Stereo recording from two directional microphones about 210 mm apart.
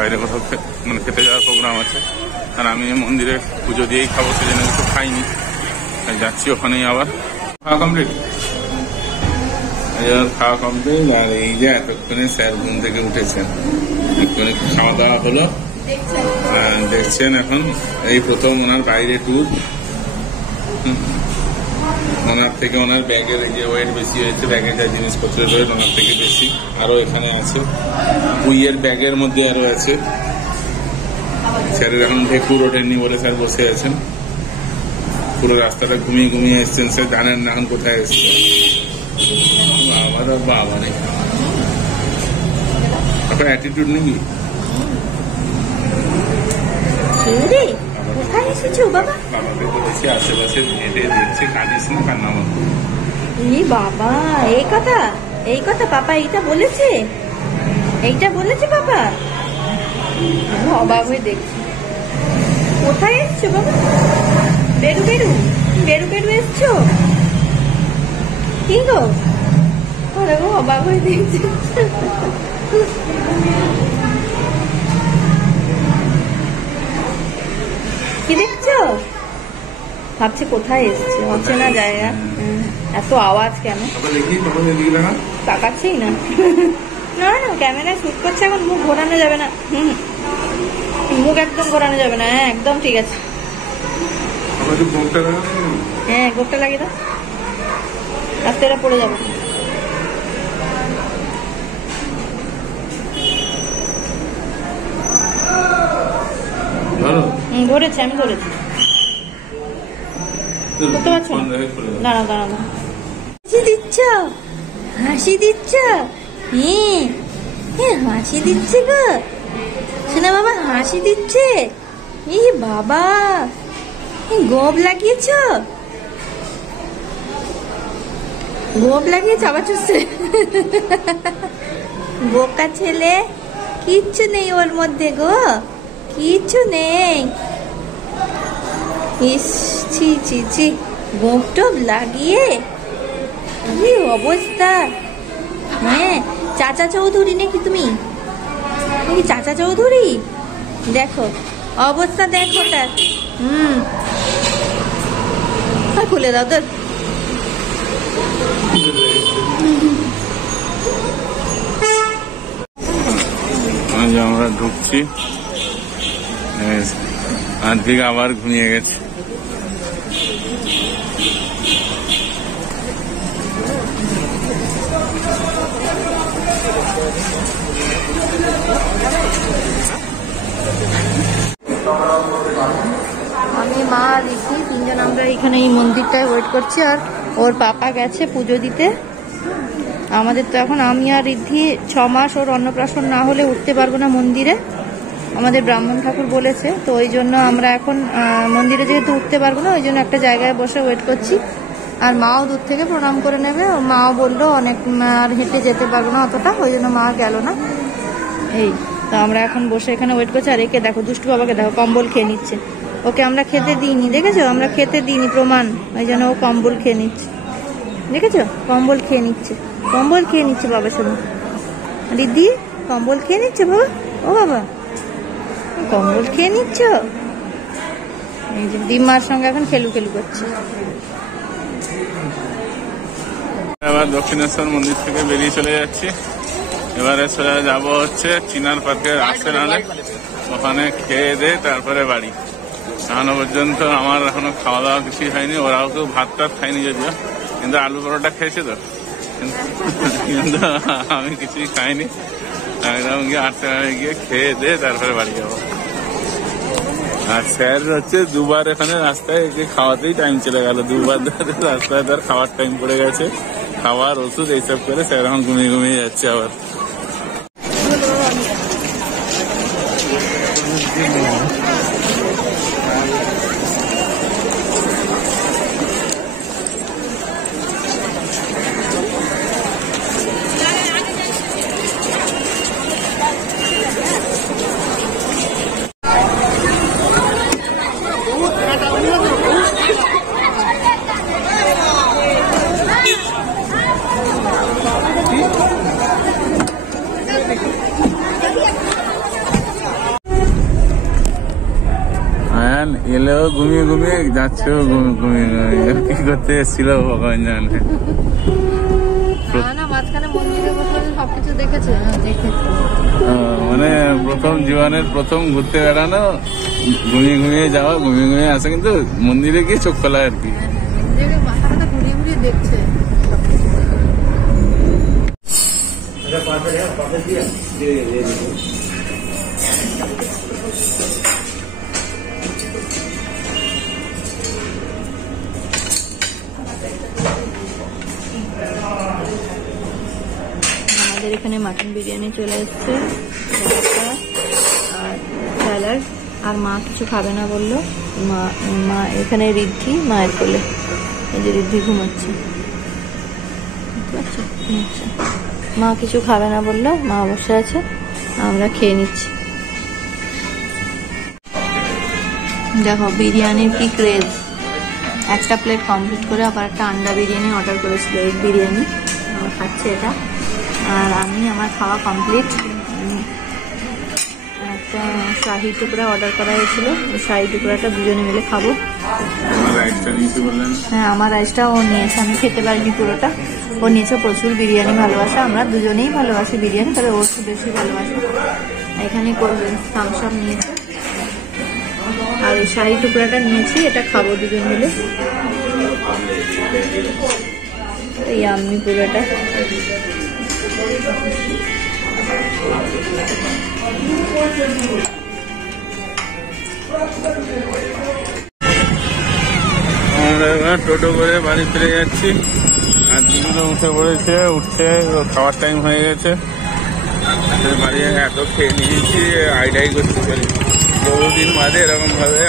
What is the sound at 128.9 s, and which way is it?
A woman's voice, 10° right (ahead or behind).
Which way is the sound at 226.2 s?
15° left (ahead or behind).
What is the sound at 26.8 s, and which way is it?
A man's voice, 30° left (ahead or behind).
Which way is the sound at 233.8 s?
5° right (ahead or behind).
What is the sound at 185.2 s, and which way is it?
Speech, 30° left (ahead or behind).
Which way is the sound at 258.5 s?
25° right (ahead or behind).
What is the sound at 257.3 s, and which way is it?
Speech, 15° right (ahead or behind).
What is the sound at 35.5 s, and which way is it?
Speech, 45° left (ahead or behind).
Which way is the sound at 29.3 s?
35° left (ahead or behind).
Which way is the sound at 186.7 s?
15° left (ahead or behind).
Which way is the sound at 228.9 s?
15° left (ahead or behind).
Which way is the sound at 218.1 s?
10° left (ahead or behind).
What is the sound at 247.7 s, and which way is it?
A man's voice, 5° right (ahead or behind).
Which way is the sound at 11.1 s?
35° left (ahead or behind).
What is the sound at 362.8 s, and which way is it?
A woman's voice, centre (ahead or behind).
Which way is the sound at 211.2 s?
15° left (ahead or behind).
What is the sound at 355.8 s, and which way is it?
A woman's voice, 5° left (ahead or behind).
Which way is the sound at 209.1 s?
15° left (ahead or behind).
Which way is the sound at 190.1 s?
15° left (ahead or behind).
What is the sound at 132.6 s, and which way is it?
A woman's voice, 10° right (ahead or behind).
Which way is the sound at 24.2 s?
10° left (ahead or behind).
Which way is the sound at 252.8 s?
Centre (ahead or behind).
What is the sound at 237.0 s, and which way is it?
A man's voice, 5° right (ahead or behind).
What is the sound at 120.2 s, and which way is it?
A woman's voice, 5° right (ahead or behind).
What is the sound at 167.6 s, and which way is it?
Speech, 5° left (ahead or behind).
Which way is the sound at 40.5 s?
50° left (ahead or behind).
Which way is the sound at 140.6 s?
10° right (ahead or behind).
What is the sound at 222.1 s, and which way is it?
A woman's voice, 15° left (ahead or behind).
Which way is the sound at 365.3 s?
Centre (ahead or behind).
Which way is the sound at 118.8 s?
10° right (ahead or behind).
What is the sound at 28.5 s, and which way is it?
A man's voice, 20° left (ahead or behind).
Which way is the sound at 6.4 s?
5° left (ahead or behind).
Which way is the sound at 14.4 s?
50° left (ahead or behind).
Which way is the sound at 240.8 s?
Centre (ahead or behind).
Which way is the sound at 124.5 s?
5° right (ahead or behind).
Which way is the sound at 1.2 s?
Centre (ahead or behind).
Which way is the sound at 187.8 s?
15° left (ahead or behind).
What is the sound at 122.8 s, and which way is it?
A woman's voice, 5° right (ahead or behind).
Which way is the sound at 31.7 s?
50° left (ahead or behind).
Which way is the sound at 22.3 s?
50° left (ahead or behind).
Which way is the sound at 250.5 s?
Centre (ahead or behind).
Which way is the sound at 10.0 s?
10° left (ahead or behind).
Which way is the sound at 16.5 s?
45° left (ahead or behind).